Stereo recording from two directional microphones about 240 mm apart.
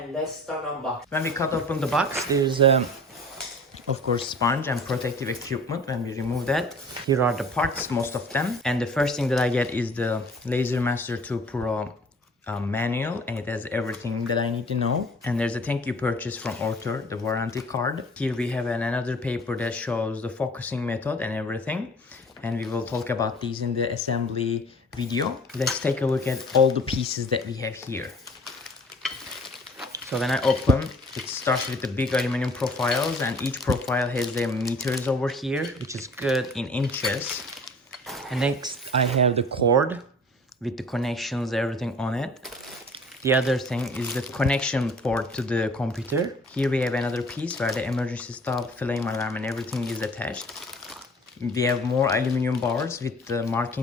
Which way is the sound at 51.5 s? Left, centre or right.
Centre.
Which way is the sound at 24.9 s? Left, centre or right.
Centre.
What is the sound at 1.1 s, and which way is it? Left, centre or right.
Speech, centre.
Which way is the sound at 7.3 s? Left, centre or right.
Centre.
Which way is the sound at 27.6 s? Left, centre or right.
Centre.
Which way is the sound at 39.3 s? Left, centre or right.
Centre.